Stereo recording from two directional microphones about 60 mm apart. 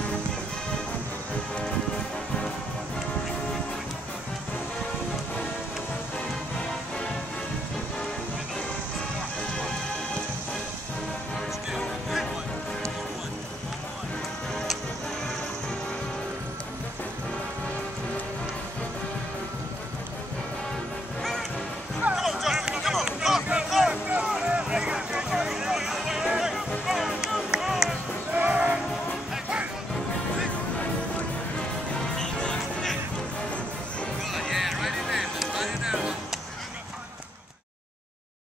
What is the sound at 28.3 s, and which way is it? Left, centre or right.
Music, right.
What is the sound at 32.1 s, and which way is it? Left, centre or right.
Music, centre.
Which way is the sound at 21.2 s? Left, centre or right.
Centre.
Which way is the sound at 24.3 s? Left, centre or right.
Centre.